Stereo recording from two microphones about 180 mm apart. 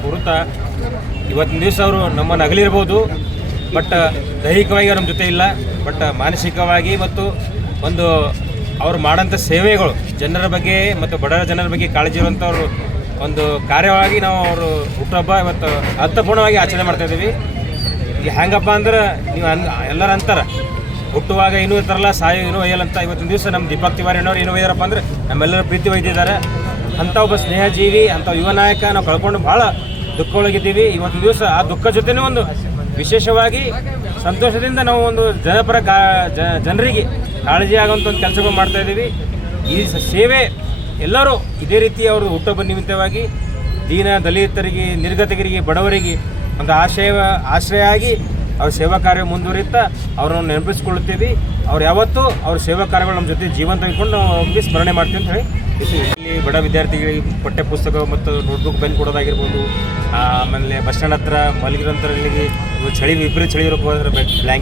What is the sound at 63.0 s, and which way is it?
Speech, 15° right (ahead or behind).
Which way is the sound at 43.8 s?
15° right (ahead or behind).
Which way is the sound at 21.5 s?
5° right (ahead or behind).